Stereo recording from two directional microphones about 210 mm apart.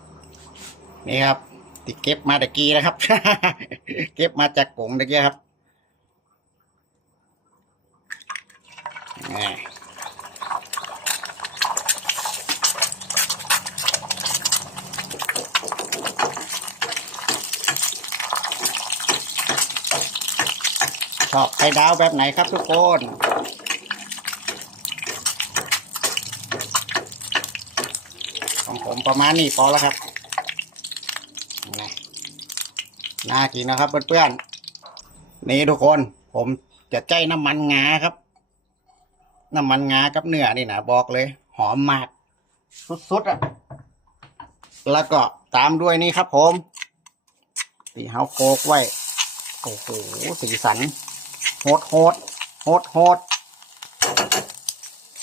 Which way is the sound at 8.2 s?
10° left (ahead or behind).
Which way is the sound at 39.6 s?
35° right (ahead or behind).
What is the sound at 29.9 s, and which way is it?
Drip, 5° left (ahead or behind).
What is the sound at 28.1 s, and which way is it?
Water, centre (ahead or behind).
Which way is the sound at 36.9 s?
35° right (ahead or behind).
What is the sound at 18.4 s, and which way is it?
Bathtub, 10° left (ahead or behind).